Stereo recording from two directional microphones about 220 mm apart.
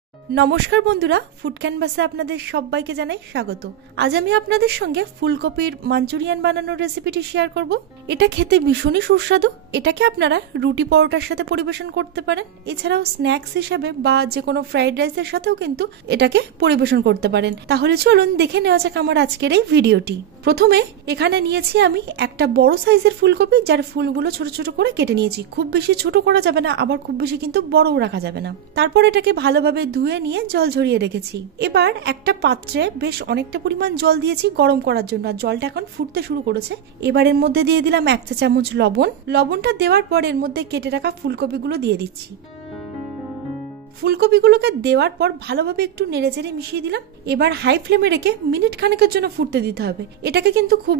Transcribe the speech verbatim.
नमस्कार बंधुरा फूड कैनभासे आपनादेर सबाइके जानाई स्वागत। आज आमी आपनादेर संगे फुलकपिर मांचुरियान बानानोर रेसिपिटी शेयर करब। एटा खेते भीषणই सुस्वादु। एटाके आपनारा रुटी परोटार साथे परिवेशन करते पारेन, एछाड़ाओ स्नैक्स हिसेबे बा जे कोनो फ्राइड राइसेर साथेओ किन्तु एटाके परिवेशन करते पारेन। ताहले चलुन देखे नेওয়া যাক आमार आजकेर এই ভিডিওটি। प्रथमे एखाने निয়েছি আমি একটা বড় সাইজের ফুলকপি, যার ফুলগুলো ছোট ছোট করে কেটে নিয়েছি। খুব বেশি ছোট করা যাবে না, আবার খুব বেশি কিন্তু বড়ও রাখা যাবে না। তারপর এটাকে ভালোভাবে ধুয়ে নিয়ে জল ঝরিয়ে রেখেছি। এবার একটা পাত্রে বেশ অনেকটা পরিমাণ জল দিয়েছি গরম করার জন্য। জলটা এখন ফুটতে শুরু করেছে। এবার এর মধ্যে দিয়ে দিলাম এক চা চামচ লবণ। লবণটা দেওয়ার পর এর মধ্যে কেটে রাখা ফুলকপিগুলো দিয়ে দিচ্ছি। ফুলকপিগুলোকে দেওয়ার পর ভালোভাবে একটু নেড়েচেড়ে মিশিয়ে দিলাম। এবার হাই ফ্লেমে রেখে মিনিট খানেকের জন্য ফুটতে দিতে হবে। এটাকে কিন্তু খুব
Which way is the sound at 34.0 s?
50° right (ahead or behind).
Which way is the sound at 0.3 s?
50° right (ahead or behind).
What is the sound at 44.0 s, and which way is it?
A woman's voice, 45° right (ahead or behind).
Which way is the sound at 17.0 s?
50° right (ahead or behind).